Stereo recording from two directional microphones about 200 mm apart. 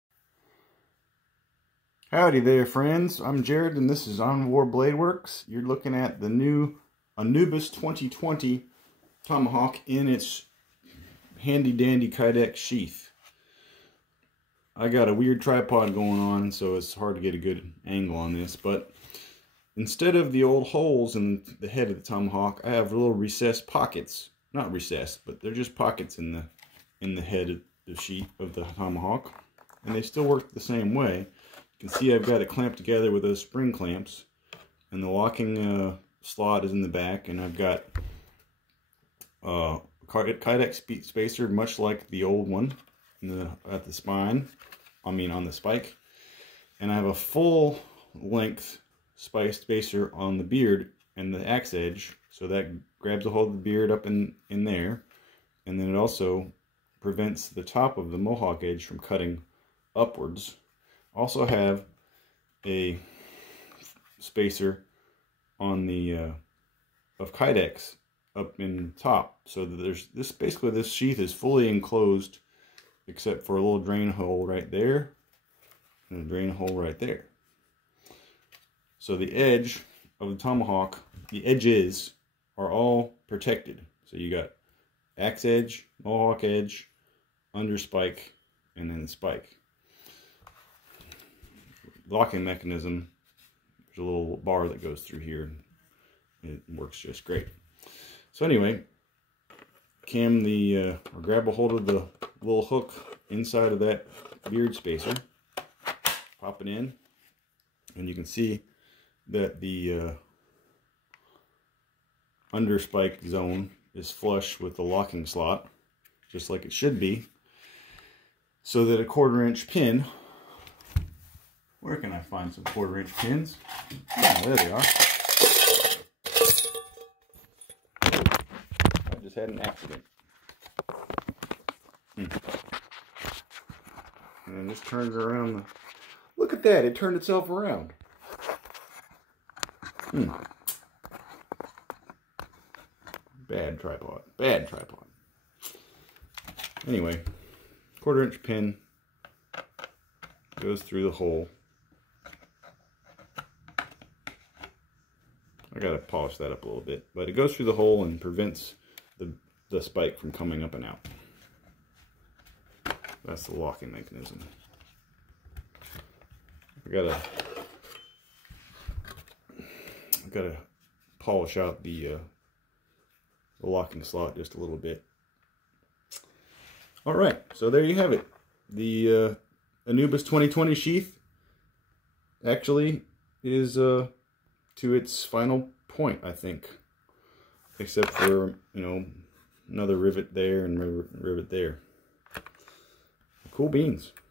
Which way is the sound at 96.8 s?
30° left (ahead or behind).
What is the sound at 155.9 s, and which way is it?
Speech, 30° left (ahead or behind).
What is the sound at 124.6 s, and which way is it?
Coin, 40° right (ahead or behind).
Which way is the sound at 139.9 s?
20° left (ahead or behind).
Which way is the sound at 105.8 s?
20° left (ahead or behind).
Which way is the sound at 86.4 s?
30° left (ahead or behind).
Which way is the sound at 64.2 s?
30° left (ahead or behind).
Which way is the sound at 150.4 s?
25° left (ahead or behind).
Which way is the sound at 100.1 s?
35° left (ahead or behind).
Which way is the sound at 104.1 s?
10° left (ahead or behind).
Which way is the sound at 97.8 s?
30° left (ahead or behind).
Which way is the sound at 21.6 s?
30° left (ahead or behind).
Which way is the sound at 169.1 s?
30° left (ahead or behind).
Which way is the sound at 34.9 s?
35° left (ahead or behind).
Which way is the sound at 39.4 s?
30° left (ahead or behind).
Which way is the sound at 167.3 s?
15° left (ahead or behind).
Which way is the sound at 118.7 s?
30° left (ahead or behind).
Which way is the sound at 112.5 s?
30° left (ahead or behind).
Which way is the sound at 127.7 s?
35° right (ahead or behind).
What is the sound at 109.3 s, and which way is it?
Speech, 30° left (ahead or behind).